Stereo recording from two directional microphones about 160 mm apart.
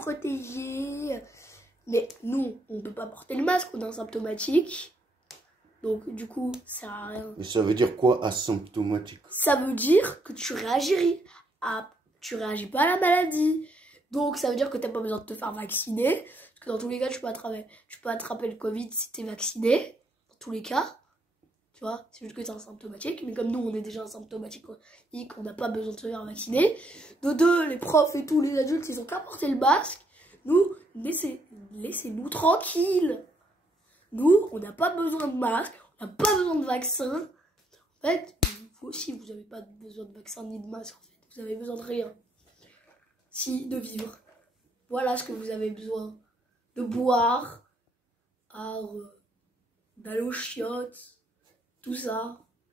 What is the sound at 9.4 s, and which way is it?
Speech, 10° left (ahead or behind).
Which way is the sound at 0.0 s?
15° left (ahead or behind).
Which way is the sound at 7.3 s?
30° right (ahead or behind).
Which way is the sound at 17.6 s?
10° left (ahead or behind).